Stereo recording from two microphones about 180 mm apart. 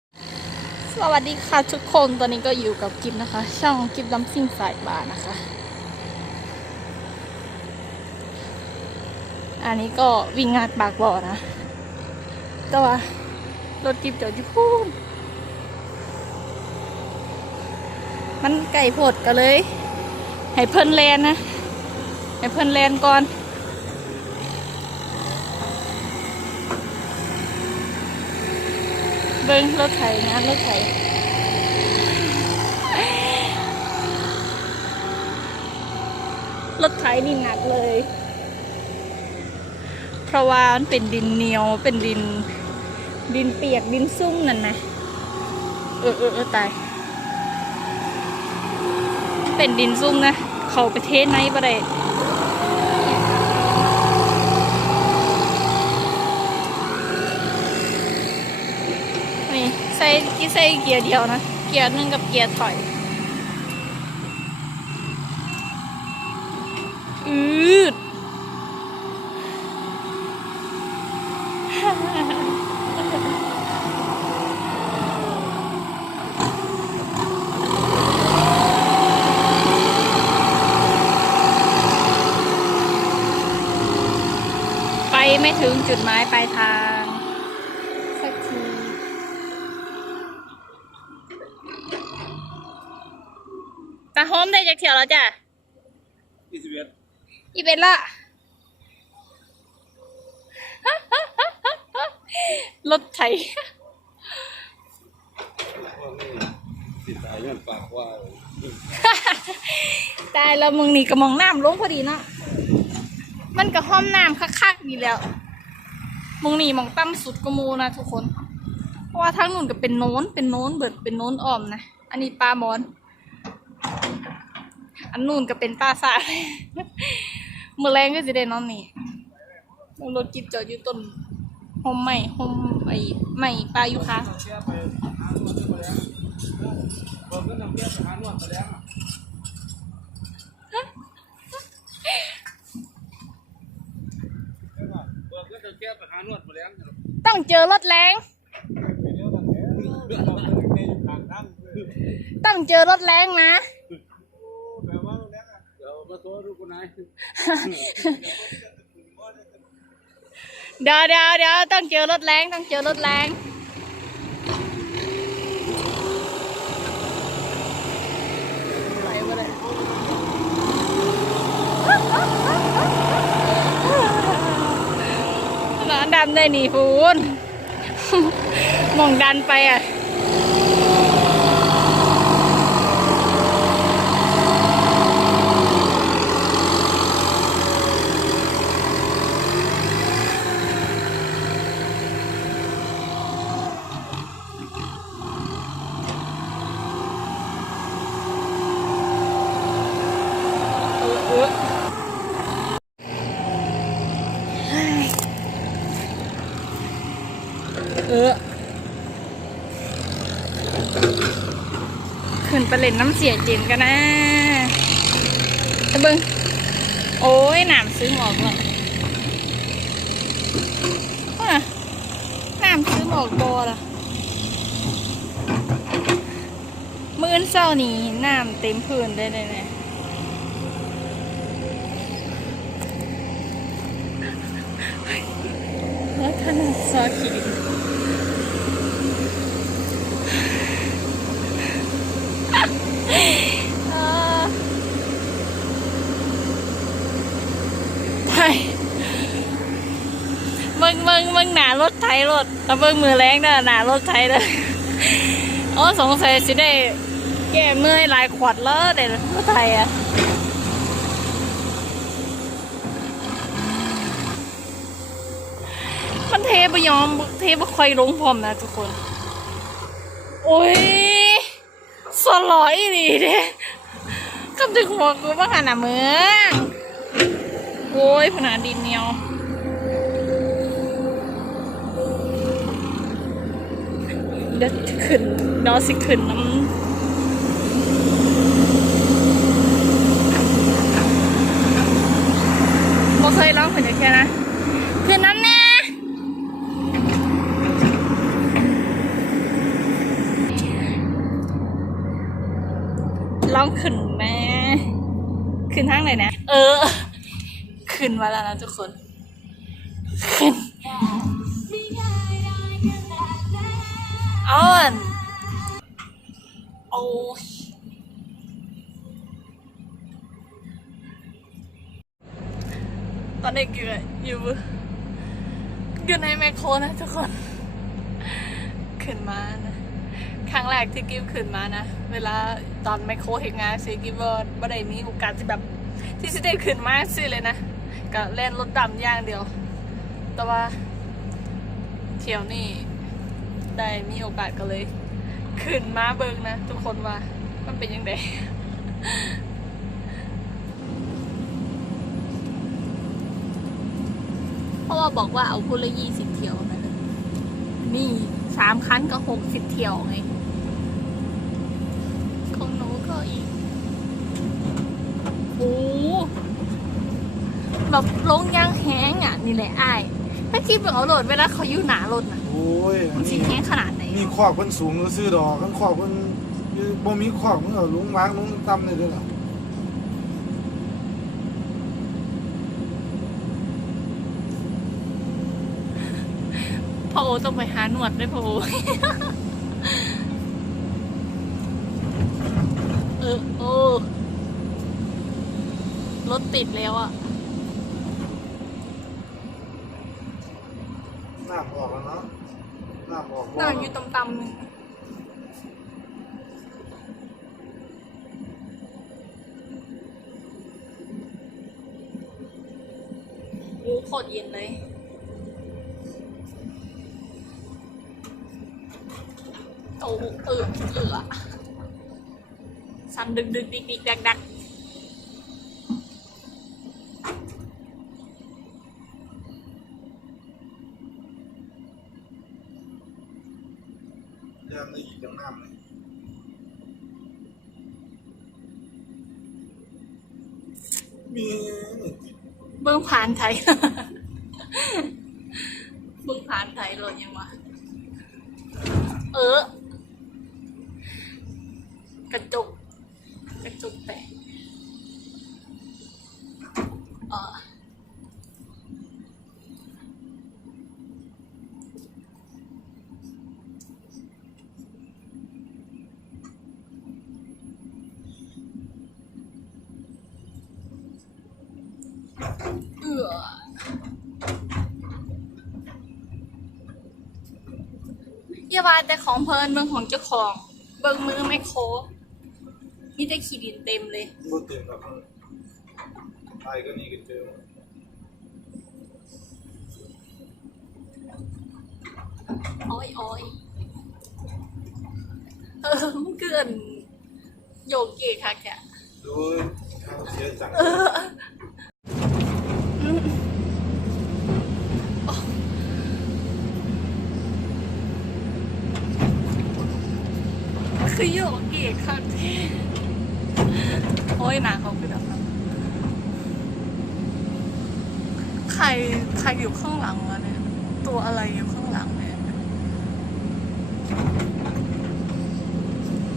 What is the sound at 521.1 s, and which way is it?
Speech, 10° left (ahead or behind).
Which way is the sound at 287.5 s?
35° right (ahead or behind).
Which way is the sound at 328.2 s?
Centre (ahead or behind).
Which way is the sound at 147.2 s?
10° left (ahead or behind).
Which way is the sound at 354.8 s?
20° left (ahead or behind).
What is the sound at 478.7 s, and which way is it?
A woman's voice, 15° left (ahead or behind).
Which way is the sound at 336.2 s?
5° left (ahead or behind).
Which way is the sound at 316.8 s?
5° right (ahead or behind).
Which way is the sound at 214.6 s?
55° left (ahead or behind).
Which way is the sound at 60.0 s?
5° right (ahead or behind).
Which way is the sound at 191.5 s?
60° left (ahead or behind).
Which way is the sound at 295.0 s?
20° right (ahead or behind).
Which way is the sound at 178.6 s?
45° right (ahead or behind).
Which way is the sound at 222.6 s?
5° right (ahead or behind).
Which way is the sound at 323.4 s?
5° left (ahead or behind).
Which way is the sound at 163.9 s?
60° left (ahead or behind).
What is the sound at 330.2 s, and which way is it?
A woman's voice, centre (ahead or behind).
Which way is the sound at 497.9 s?
15° left (ahead or behind).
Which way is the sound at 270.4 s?
20° right (ahead or behind).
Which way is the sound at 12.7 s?
15° right (ahead or behind).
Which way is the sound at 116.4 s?
5° right (ahead or behind).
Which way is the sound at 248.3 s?
5° left (ahead or behind).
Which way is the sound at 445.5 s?
10° left (ahead or behind).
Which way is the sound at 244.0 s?
20° left (ahead or behind).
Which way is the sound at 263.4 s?
5° left (ahead or behind).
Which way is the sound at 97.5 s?
Centre (ahead or behind).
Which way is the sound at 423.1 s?
15° left (ahead or behind).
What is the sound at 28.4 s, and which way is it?
Vehicle, 60° left (ahead or behind).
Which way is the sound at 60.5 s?
Centre (ahead or behind).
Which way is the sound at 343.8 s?
5° left (ahead or behind).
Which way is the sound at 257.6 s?
20° right (ahead or behind).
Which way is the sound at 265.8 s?
5° left (ahead or behind).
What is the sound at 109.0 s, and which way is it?
Speech, 5° left (ahead or behind).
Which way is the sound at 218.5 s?
60° left (ahead or behind).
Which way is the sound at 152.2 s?
15° left (ahead or behind).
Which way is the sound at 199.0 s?
15° left (ahead or behind).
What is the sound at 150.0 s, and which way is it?
Speech, 60° left (ahead or behind).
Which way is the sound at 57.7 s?
45° left (ahead or behind).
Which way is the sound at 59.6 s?
50° left (ahead or behind).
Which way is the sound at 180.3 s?
50° right (ahead or behind).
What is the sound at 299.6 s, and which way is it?
Vehicle, 70° right (ahead or behind).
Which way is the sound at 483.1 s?
10° left (ahead or behind).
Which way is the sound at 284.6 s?
25° right (ahead or behind).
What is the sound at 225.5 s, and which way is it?
Printer, centre (ahead or behind).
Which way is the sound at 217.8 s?
60° left (ahead or behind).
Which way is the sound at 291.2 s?
30° right (ahead or behind).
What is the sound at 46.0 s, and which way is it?
Speech, 5° left (ahead or behind).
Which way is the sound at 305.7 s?
10° right (ahead or behind).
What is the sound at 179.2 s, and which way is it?
Speech, centre (ahead or behind).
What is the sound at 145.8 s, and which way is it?
Speech, 65° left (ahead or behind).